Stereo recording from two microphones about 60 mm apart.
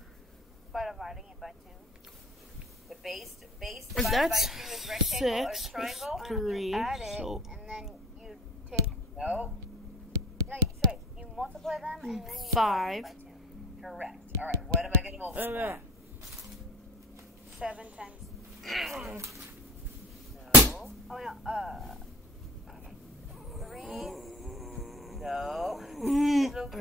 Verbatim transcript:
By dividing it by two. The base, base divided That's by two is rectangle six or triangle. Three. Add it, so. And then you take. No. No, you sorry, You multiply them and then you five. Divide by two. Correct. All right. What am I going to multiply? Okay. Seven times. No. Oh no. Uh. Three. No.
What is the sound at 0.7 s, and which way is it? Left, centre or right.
A woman's voice, centre.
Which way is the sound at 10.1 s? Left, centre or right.
Right.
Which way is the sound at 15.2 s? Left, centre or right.
Right.